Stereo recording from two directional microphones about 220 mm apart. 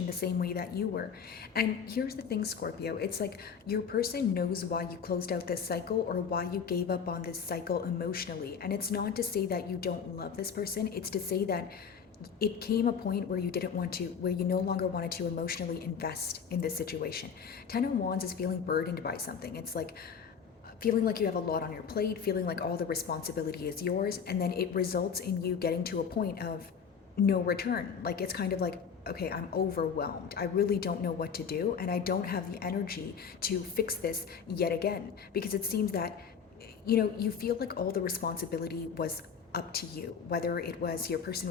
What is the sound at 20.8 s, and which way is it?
Speech, 40° left (ahead or behind).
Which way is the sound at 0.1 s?
45° left (ahead or behind).